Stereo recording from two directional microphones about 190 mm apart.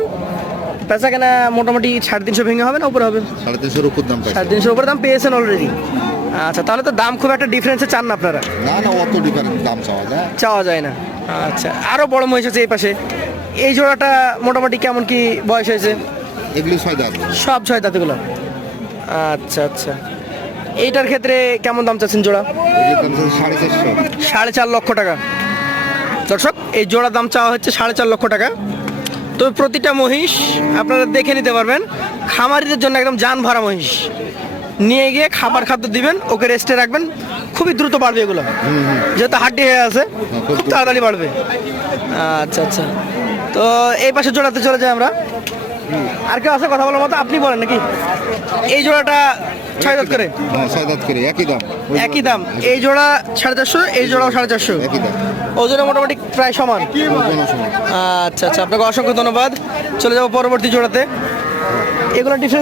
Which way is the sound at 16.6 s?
65° right (ahead or behind).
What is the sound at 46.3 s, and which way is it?
A man's voice, 15° right (ahead or behind).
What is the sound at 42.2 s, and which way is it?
Speech, centre (ahead or behind).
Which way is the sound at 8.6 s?
65° right (ahead or behind).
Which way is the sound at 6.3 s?
5° right (ahead or behind).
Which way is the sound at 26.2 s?
10° right (ahead or behind).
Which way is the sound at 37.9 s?
25° right (ahead or behind).